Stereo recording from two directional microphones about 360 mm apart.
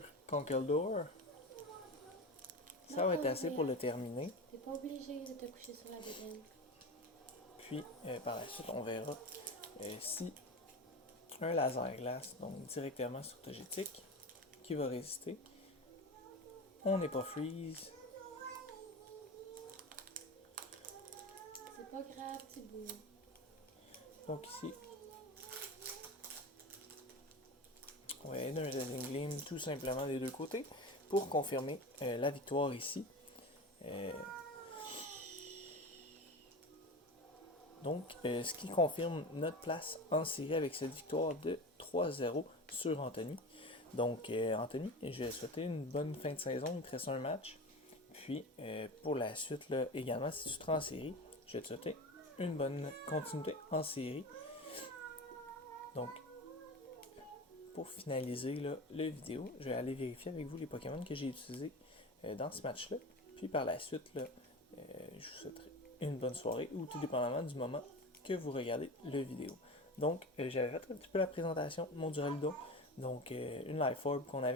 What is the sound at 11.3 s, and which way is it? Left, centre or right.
Speech, centre.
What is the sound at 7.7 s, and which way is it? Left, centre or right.
Speech, centre.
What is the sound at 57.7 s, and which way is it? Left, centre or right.
Speech, centre.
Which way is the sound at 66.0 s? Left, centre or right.
Centre.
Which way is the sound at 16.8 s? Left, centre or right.
Centre.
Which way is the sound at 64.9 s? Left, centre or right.
Centre.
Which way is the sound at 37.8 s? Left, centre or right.
Centre.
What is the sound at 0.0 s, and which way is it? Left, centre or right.
Speech, centre.